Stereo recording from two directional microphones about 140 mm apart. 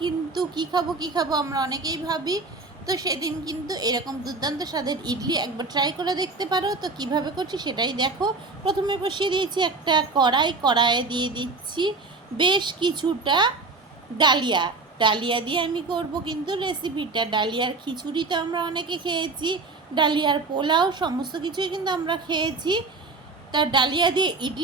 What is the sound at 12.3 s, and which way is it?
A woman's voice, 35° right (ahead or behind).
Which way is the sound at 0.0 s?
30° right (ahead or behind).